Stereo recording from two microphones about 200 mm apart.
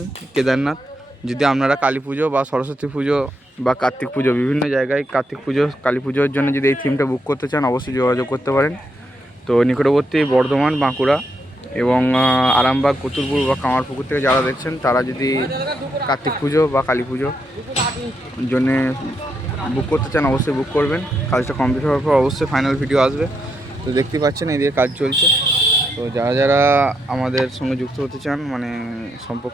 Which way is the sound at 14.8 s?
15° left (ahead or behind).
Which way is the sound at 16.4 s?
15° left (ahead or behind).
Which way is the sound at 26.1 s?
15° right (ahead or behind).